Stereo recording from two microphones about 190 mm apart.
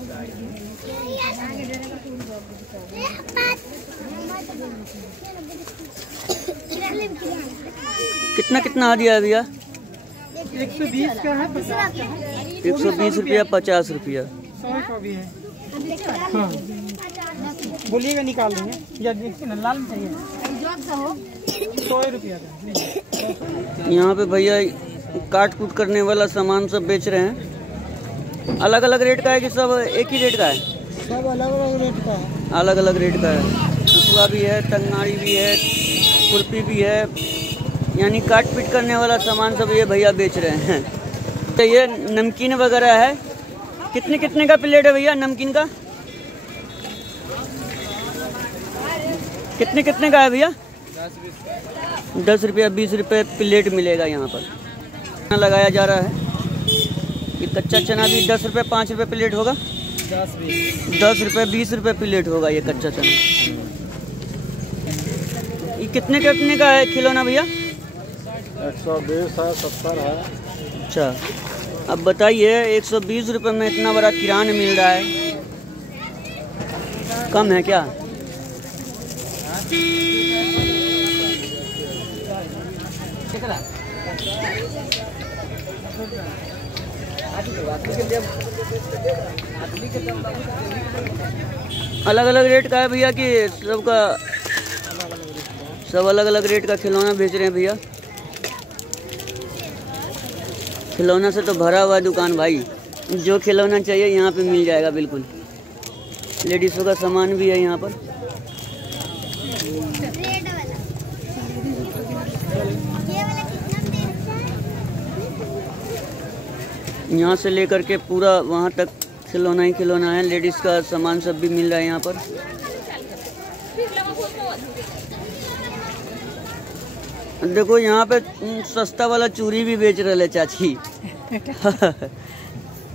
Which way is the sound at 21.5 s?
35° right (ahead or behind).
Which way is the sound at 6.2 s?
20° right (ahead or behind).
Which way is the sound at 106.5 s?
5° right (ahead or behind).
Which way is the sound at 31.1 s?
25° left (ahead or behind).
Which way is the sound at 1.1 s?
60° right (ahead or behind).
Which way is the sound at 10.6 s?
55° right (ahead or behind).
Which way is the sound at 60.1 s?
55° left (ahead or behind).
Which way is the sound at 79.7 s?
60° left (ahead or behind).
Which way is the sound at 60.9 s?
Centre (ahead or behind).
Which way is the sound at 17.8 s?
35° right (ahead or behind).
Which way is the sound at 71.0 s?
5° right (ahead or behind).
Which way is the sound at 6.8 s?
55° right (ahead or behind).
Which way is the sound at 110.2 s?
55° right (ahead or behind).